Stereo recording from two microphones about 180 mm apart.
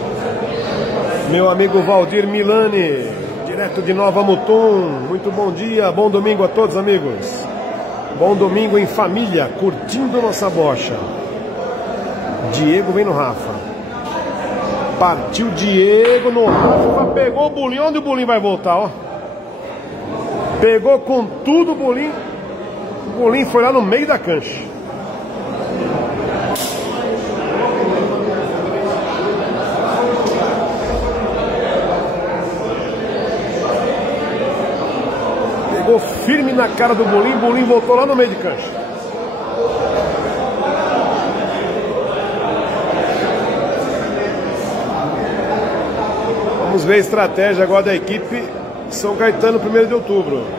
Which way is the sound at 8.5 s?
15° left (ahead or behind).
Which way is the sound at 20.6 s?
15° left (ahead or behind).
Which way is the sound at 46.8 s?
5° left (ahead or behind).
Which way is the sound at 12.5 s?
15° left (ahead or behind).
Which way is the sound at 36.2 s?
10° left (ahead or behind).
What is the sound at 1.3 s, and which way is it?
Speech, 25° left (ahead or behind).